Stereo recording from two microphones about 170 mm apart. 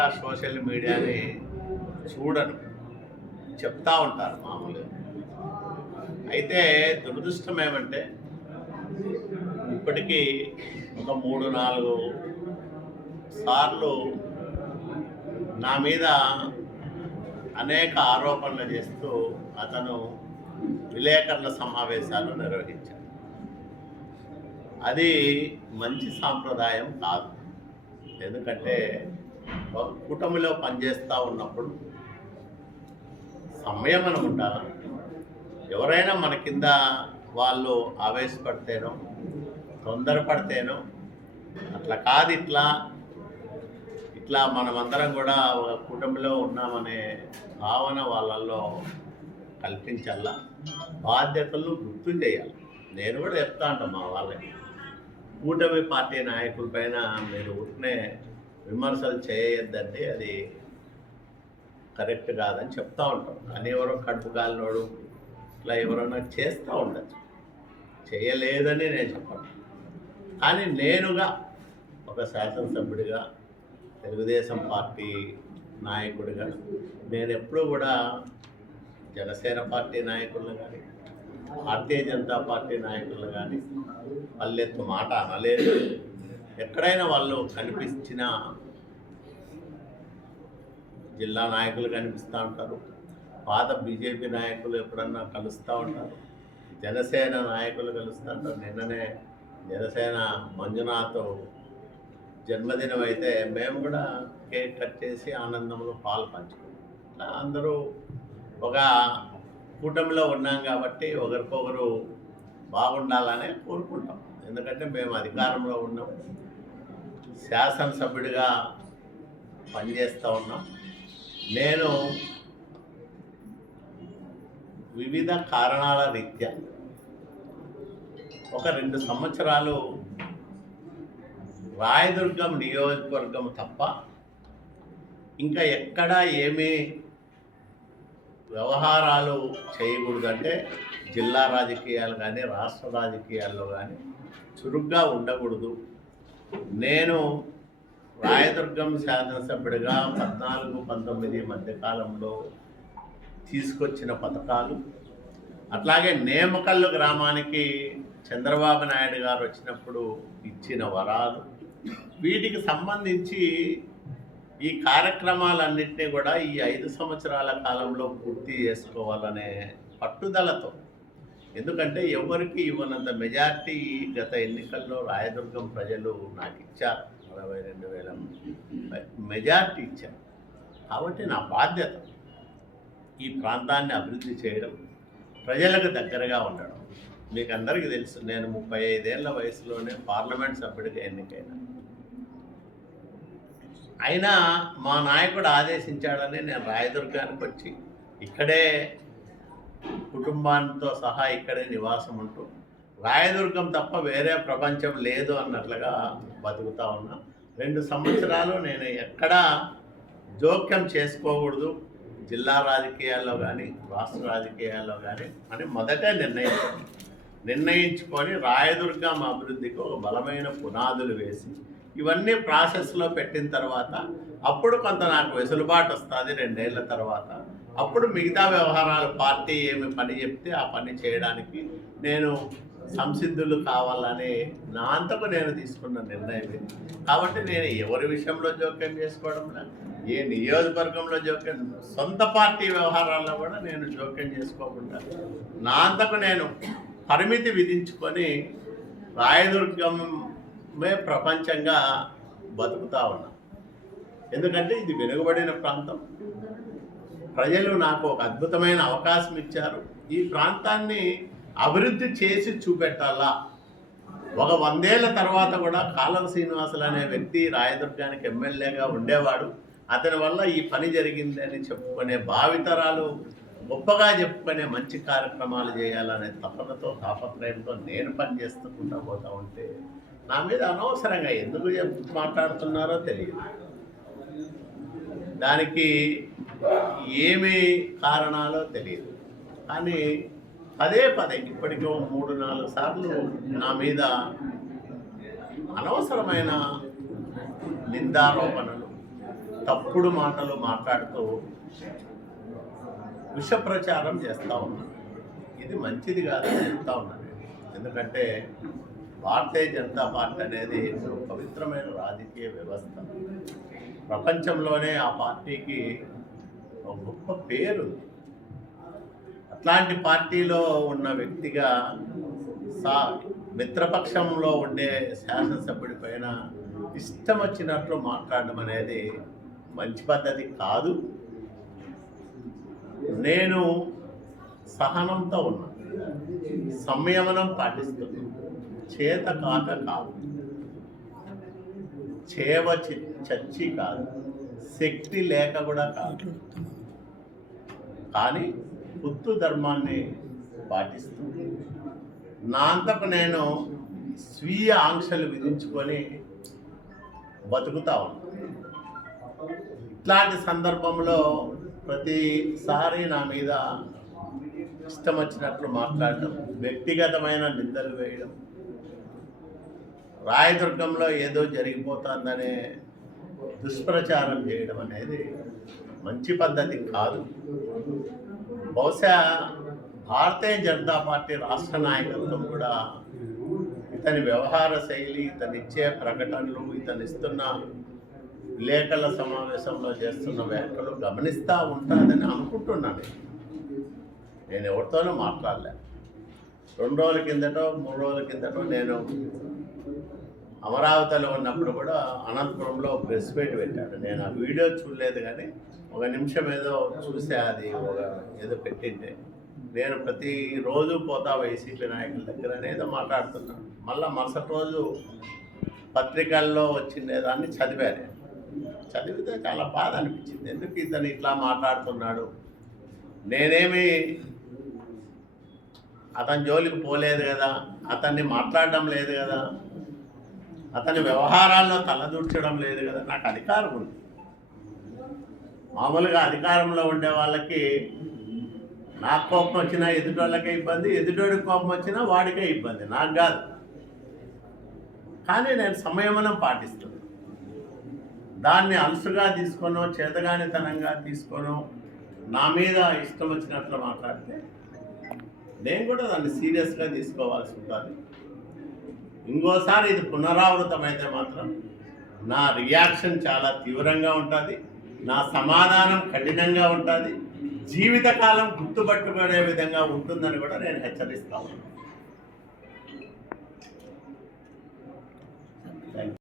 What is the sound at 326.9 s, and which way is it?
A man's voice, 15° right (ahead or behind).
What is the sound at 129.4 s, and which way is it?
Speech, 15° right (ahead or behind).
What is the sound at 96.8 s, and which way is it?
A man's voice, 15° right (ahead or behind).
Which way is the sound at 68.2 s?
15° right (ahead or behind).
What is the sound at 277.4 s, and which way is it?
A man's voice, 15° right (ahead or behind).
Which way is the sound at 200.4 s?
15° right (ahead or behind).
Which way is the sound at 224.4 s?
10° right (ahead or behind).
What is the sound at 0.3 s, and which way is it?
Speech, 15° right (ahead or behind).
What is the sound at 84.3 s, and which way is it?
A man's voice, 15° right (ahead or behind).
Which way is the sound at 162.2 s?
10° right (ahead or behind).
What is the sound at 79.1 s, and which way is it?
A man's voice, 15° right (ahead or behind).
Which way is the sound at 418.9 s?
15° right (ahead or behind).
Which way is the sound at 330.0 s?
20° right (ahead or behind).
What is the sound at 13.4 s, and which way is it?
Speech, 15° right (ahead or behind).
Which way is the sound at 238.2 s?
15° right (ahead or behind).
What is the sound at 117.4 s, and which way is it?
A man's voice, 15° right (ahead or behind).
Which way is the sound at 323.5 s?
20° right (ahead or behind).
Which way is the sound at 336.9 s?
20° right (ahead or behind).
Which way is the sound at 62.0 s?
15° right (ahead or behind).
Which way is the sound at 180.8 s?
15° right (ahead or behind).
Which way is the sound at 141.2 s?
15° right (ahead or behind).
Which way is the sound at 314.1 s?
15° right (ahead or behind).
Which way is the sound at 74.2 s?
15° right (ahead or behind).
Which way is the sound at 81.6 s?
15° right (ahead or behind).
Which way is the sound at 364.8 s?
20° right (ahead or behind).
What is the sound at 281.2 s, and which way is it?
A man's voice, 20° right (ahead or behind).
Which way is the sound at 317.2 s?
20° right (ahead or behind).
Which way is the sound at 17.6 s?
15° right (ahead or behind).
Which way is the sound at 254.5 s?
15° right (ahead or behind).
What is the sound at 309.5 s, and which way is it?
A man's voice, 20° right (ahead or behind).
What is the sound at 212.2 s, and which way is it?
Speech, 15° right (ahead or behind).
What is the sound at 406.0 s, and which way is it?
A man's voice, 15° right (ahead or behind).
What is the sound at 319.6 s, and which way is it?
A man's voice, 15° right (ahead or behind).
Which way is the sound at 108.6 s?
15° right (ahead or behind).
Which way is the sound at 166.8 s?
15° right (ahead or behind).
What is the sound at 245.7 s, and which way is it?
A man's voice, 15° right (ahead or behind).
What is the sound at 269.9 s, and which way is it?
A man's voice, 15° right (ahead or behind).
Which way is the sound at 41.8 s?
10° right (ahead or behind).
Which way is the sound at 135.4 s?
15° right (ahead or behind).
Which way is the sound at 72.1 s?
15° right (ahead or behind).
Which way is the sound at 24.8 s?
15° right (ahead or behind).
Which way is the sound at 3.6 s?
10° right (ahead or behind).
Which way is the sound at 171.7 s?
15° right (ahead or behind).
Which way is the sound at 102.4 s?
15° right (ahead or behind).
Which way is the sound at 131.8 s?
15° right (ahead or behind).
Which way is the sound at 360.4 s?
20° right (ahead or behind).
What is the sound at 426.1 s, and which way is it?
A man's voice, 15° right (ahead or behind).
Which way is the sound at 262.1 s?
20° right (ahead or behind).